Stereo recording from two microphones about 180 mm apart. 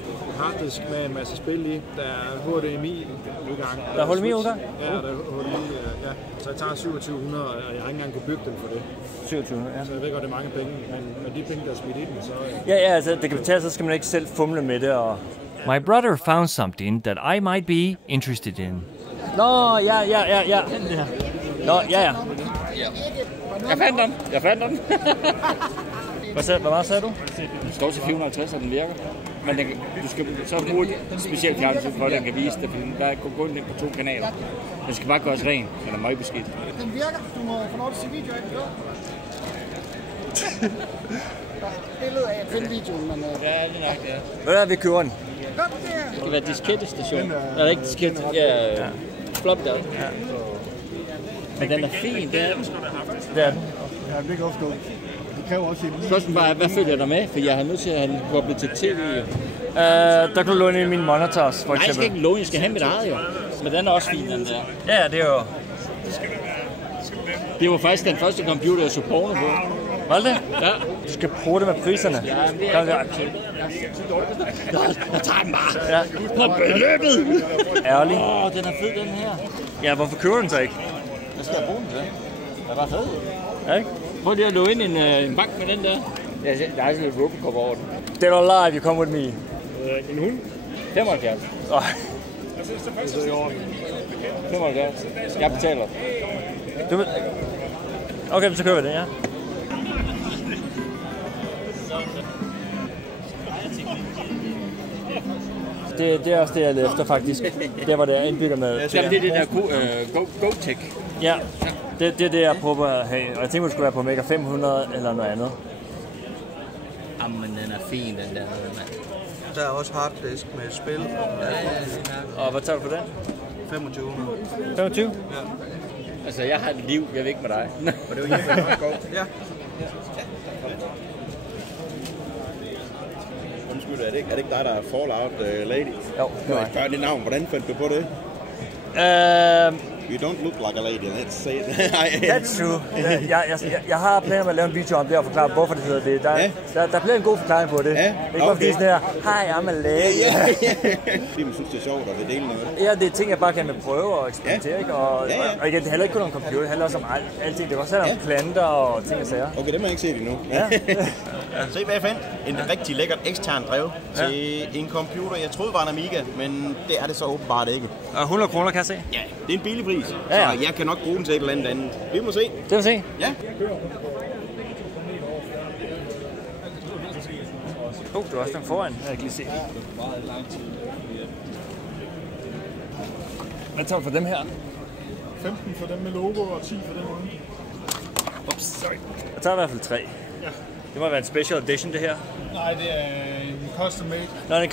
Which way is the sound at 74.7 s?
50° left (ahead or behind).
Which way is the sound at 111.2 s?
5° right (ahead or behind).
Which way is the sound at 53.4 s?
10° right (ahead or behind).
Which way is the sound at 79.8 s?
Centre (ahead or behind).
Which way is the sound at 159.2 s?
20° right (ahead or behind).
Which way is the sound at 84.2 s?
40° left (ahead or behind).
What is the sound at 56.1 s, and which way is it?
A man's voice, 40° left (ahead or behind).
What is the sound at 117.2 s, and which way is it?
A man's voice, 60° right (ahead or behind).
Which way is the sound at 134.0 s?
50° right (ahead or behind).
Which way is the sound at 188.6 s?
40° right (ahead or behind).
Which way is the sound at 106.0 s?
25° right (ahead or behind).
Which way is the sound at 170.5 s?
5° right (ahead or behind).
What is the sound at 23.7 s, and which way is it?
Speech, 55° right (ahead or behind).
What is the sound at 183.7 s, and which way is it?
Speech, 35° right (ahead or behind).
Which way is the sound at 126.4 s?
55° right (ahead or behind).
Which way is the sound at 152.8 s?
15° right (ahead or behind).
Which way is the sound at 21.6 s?
15° right (ahead or behind).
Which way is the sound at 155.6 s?
15° right (ahead or behind).